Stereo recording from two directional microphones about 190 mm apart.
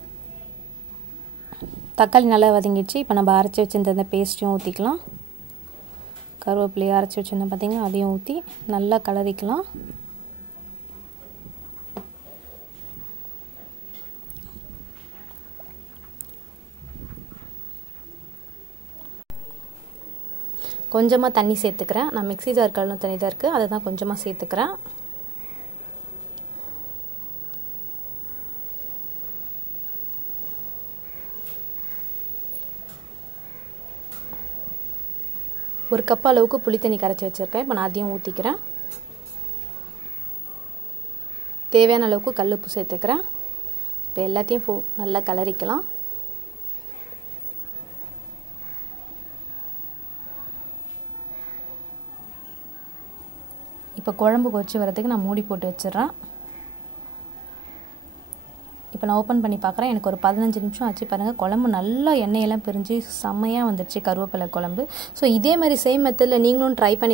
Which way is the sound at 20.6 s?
20° right (ahead or behind).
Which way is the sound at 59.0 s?
20° right (ahead or behind).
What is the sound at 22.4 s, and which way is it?
Speech, 25° right (ahead or behind).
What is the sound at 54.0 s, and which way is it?
A woman's voice, 20° right (ahead or behind).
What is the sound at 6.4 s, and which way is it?
Speech, 30° right (ahead or behind).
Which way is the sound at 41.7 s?
25° right (ahead or behind).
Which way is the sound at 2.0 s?
30° right (ahead or behind).